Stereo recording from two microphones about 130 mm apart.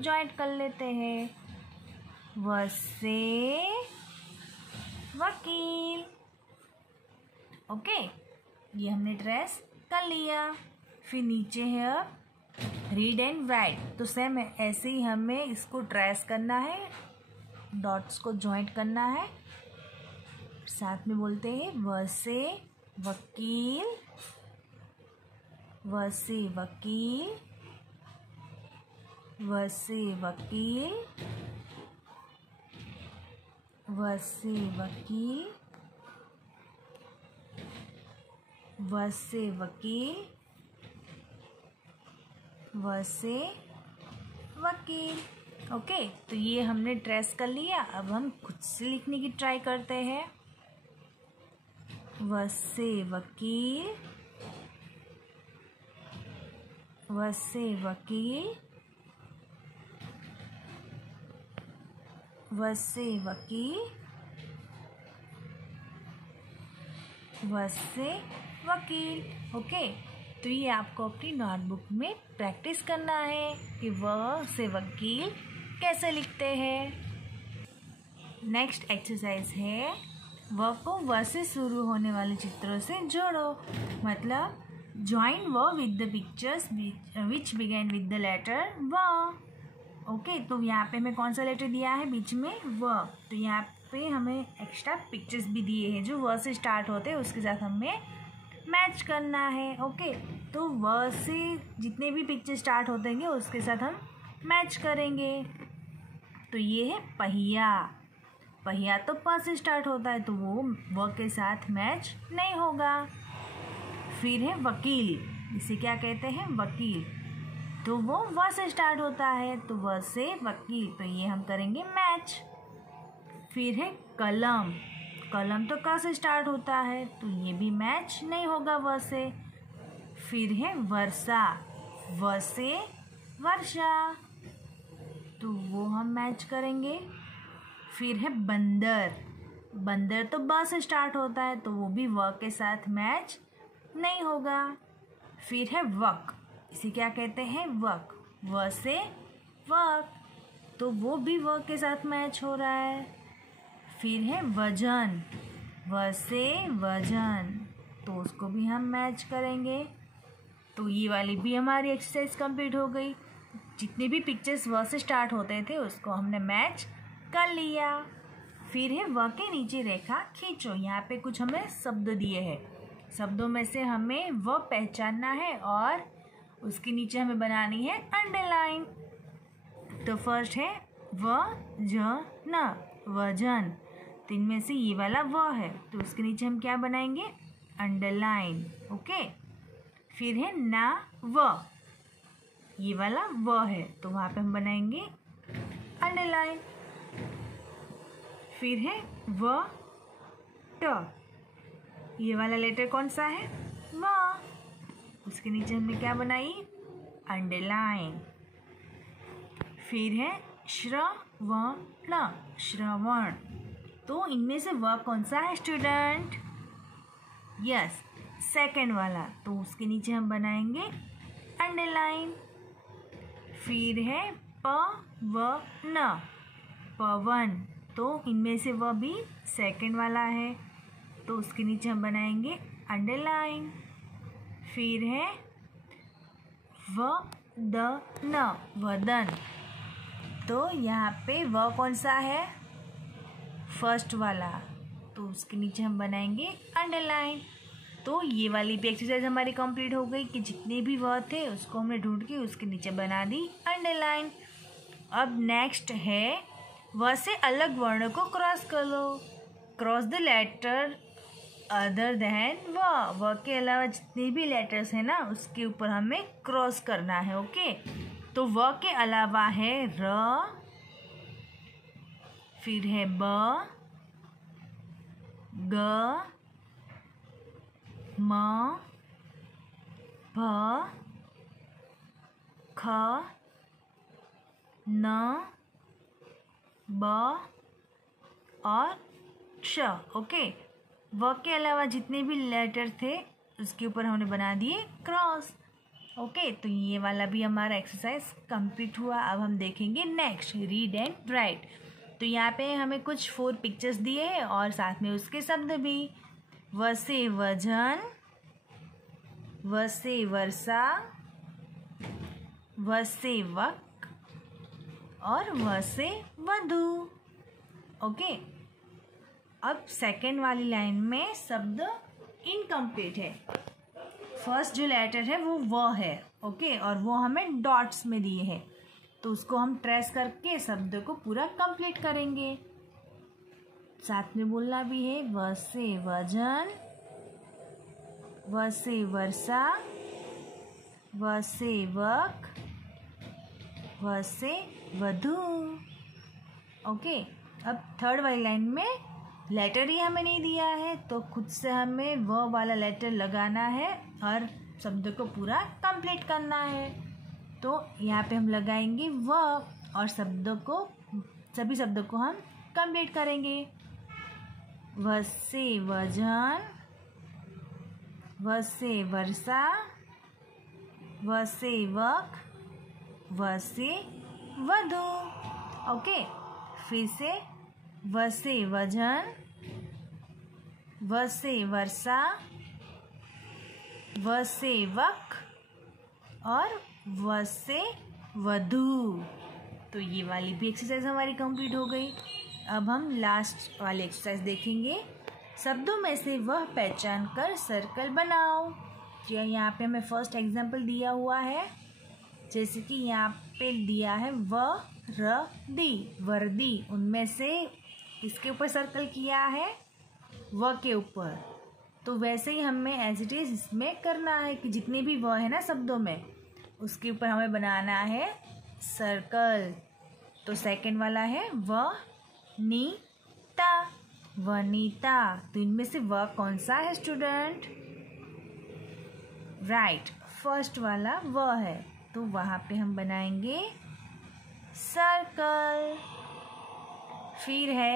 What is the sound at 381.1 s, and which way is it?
Speech, 25° right (ahead or behind).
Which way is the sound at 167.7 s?
15° right (ahead or behind).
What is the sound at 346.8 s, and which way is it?
A woman's voice, 25° right (ahead or behind).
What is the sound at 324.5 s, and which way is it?
A woman's voice, 20° right (ahead or behind).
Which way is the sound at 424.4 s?
20° right (ahead or behind).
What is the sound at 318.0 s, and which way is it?
A woman's voice, 15° right (ahead or behind).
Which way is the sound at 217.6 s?
15° right (ahead or behind).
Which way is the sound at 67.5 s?
15° right (ahead or behind).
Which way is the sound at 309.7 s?
20° right (ahead or behind).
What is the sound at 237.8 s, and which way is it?
A woman's voice, 15° right (ahead or behind).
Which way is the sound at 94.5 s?
10° right (ahead or behind).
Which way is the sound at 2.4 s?
15° right (ahead or behind).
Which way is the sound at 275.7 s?
10° right (ahead or behind).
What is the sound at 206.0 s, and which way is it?
A woman's voice, 10° right (ahead or behind).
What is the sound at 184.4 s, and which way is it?
A woman's voice, 10° right (ahead or behind).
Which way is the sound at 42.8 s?
25° right (ahead or behind).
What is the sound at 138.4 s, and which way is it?
Music, 25° right (ahead or behind).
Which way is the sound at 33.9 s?
30° right (ahead or behind).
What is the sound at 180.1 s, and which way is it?
A woman's voice, 10° right (ahead or behind).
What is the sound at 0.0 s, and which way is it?
Speech, 15° right (ahead or behind).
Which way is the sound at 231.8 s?
10° right (ahead or behind).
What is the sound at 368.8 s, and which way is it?
Speech, 25° right (ahead or behind).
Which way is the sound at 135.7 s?
20° right (ahead or behind).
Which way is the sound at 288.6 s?
10° right (ahead or behind).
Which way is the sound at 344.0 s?
25° right (ahead or behind).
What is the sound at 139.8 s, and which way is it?
A woman's voice, 25° right (ahead or behind).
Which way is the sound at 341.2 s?
25° right (ahead or behind).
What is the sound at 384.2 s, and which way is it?
Speech, 25° right (ahead or behind).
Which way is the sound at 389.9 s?
10° right (ahead or behind).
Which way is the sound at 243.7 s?
15° right (ahead or behind).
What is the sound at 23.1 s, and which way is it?
A woman's voice, 25° right (ahead or behind).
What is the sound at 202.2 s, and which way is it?
A woman's voice, 15° right (ahead or behind).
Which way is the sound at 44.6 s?
25° right (ahead or behind).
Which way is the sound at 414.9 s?
20° right (ahead or behind).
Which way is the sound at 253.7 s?
5° left (ahead or behind).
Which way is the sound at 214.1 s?
25° right (ahead or behind).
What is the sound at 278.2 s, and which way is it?
Speech, 5° right (ahead or behind).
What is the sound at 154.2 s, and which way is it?
A woman's voice, 25° right (ahead or behind).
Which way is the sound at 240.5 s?
20° right (ahead or behind).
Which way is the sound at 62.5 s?
15° right (ahead or behind).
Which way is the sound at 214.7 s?
15° right (ahead or behind).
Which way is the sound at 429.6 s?
20° right (ahead or behind).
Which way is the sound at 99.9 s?
25° right (ahead or behind).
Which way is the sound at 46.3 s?
10° right (ahead or behind).